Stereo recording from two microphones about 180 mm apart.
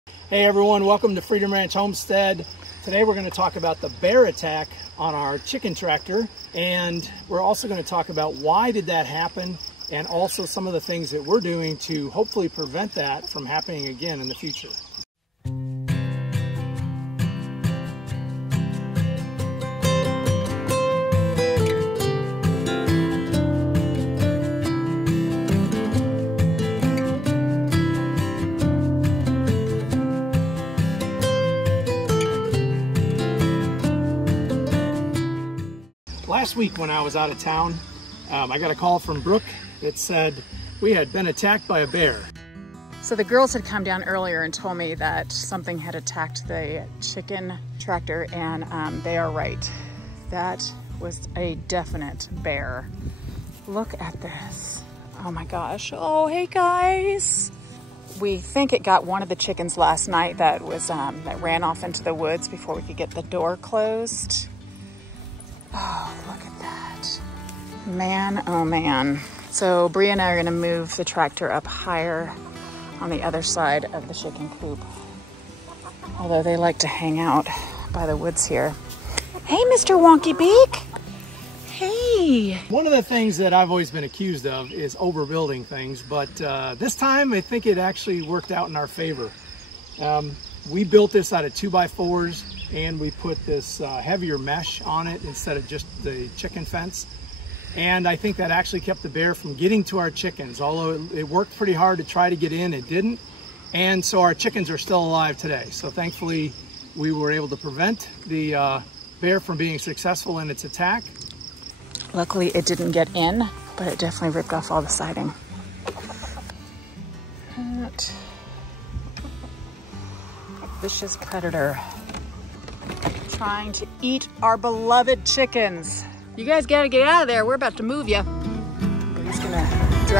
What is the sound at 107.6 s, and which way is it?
Speech, 50° right (ahead or behind).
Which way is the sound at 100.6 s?
20° right (ahead or behind).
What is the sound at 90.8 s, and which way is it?
Speech, 60° right (ahead or behind).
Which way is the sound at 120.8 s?
10° right (ahead or behind).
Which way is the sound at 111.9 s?
10° right (ahead or behind).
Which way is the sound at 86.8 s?
50° right (ahead or behind).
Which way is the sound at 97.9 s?
55° right (ahead or behind).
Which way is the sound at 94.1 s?
55° right (ahead or behind).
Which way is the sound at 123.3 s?
10° right (ahead or behind).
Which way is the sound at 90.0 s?
20° right (ahead or behind).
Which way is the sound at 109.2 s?
50° right (ahead or behind).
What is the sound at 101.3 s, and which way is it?
Speech, 40° right (ahead or behind).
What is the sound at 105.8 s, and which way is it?
Speech, 40° right (ahead or behind).